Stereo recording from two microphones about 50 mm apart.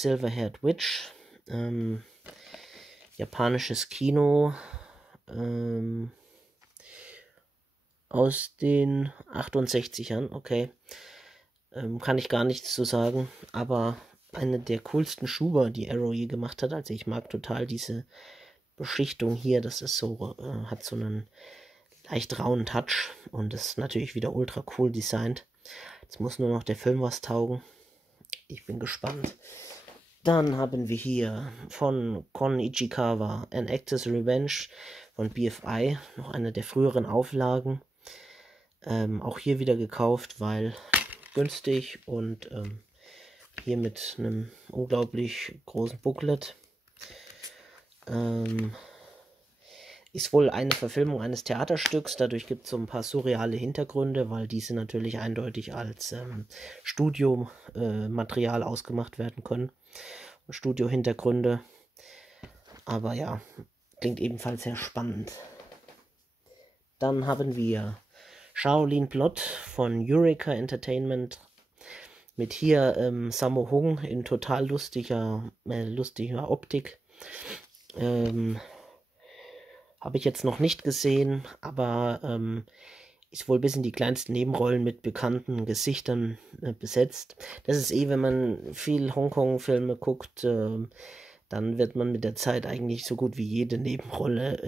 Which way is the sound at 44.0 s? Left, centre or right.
Centre.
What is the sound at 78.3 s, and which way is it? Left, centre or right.
Speech, centre.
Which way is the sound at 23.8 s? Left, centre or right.
Centre.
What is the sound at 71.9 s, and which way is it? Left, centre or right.
Speech, centre.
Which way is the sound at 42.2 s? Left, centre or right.
Centre.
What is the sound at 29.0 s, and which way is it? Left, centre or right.
Speech, centre.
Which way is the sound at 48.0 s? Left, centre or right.
Centre.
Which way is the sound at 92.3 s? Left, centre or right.
Centre.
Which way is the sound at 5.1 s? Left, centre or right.
Centre.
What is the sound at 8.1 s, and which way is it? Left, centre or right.
Speech, right.